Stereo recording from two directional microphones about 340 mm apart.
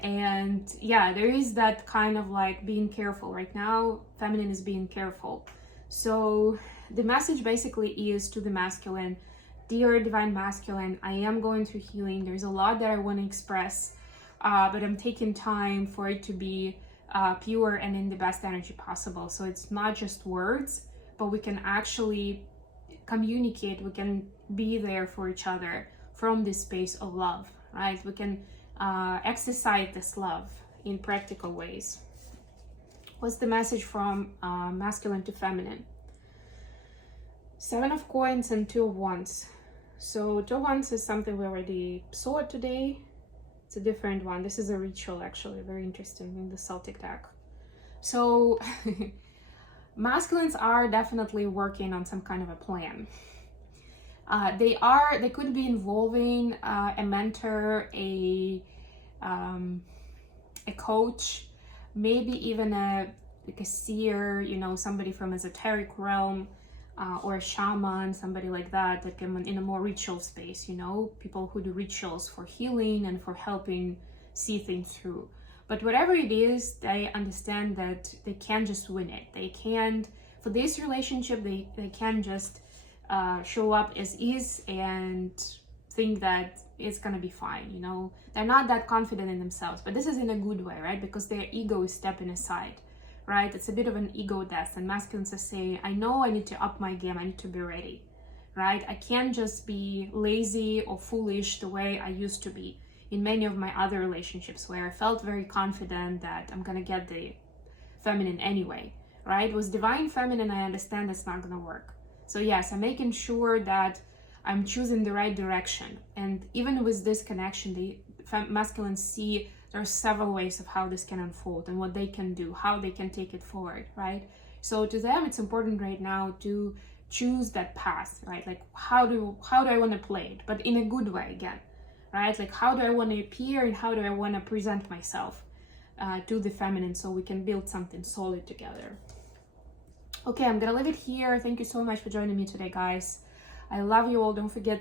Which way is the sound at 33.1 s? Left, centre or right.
Centre.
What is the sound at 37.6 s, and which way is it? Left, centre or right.
Speech, centre.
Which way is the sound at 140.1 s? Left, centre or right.
Centre.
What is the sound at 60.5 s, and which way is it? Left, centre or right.
Speech, centre.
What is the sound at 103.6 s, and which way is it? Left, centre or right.
A woman's voice, centre.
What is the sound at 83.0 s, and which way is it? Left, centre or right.
A woman's voice, centre.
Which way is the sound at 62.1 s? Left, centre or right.
Centre.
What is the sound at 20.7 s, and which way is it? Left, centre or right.
Speech, centre.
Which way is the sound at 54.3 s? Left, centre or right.
Centre.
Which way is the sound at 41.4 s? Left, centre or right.
Centre.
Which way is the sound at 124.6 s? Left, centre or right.
Centre.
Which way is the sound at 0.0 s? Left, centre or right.
Centre.